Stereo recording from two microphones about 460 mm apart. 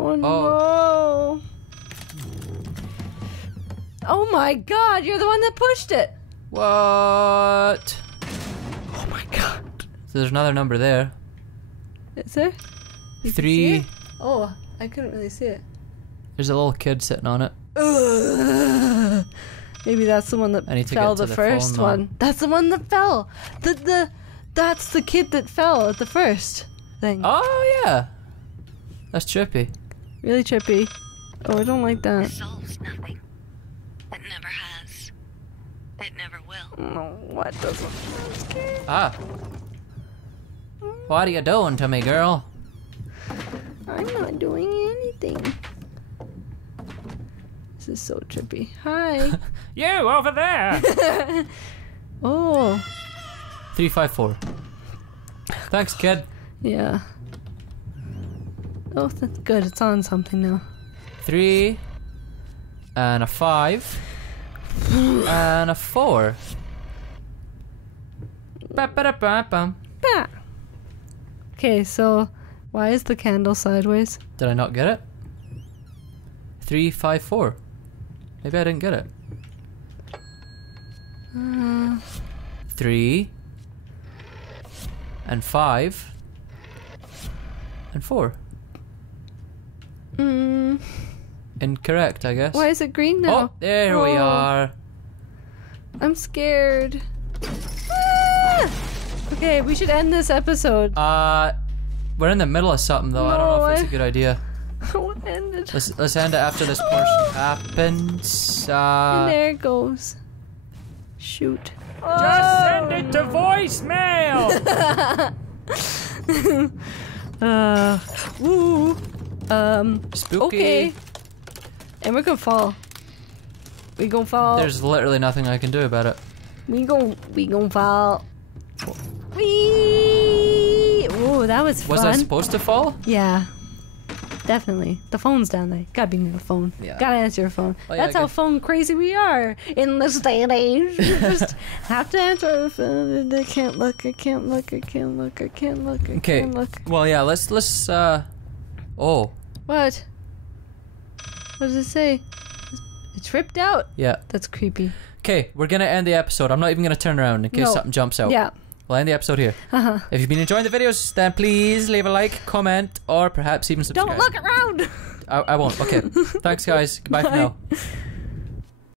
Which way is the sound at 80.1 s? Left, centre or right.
Centre.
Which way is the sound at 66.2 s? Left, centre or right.
Centre.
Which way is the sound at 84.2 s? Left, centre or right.
Centre.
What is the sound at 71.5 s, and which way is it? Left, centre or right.
A woman's voice, left.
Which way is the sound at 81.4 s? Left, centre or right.
Centre.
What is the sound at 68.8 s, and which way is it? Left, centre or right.
Speech, right.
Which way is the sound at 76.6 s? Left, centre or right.
Right.